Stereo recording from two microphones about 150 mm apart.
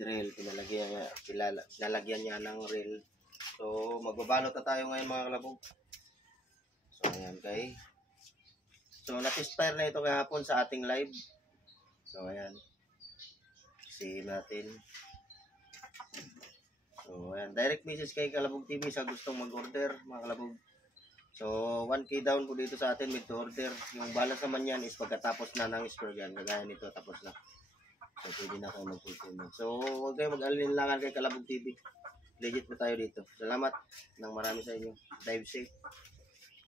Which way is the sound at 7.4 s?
10° left (ahead or behind).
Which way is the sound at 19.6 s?
20° left (ahead or behind).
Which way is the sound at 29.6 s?
15° left (ahead or behind).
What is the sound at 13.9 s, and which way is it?
Speech, 10° left (ahead or behind).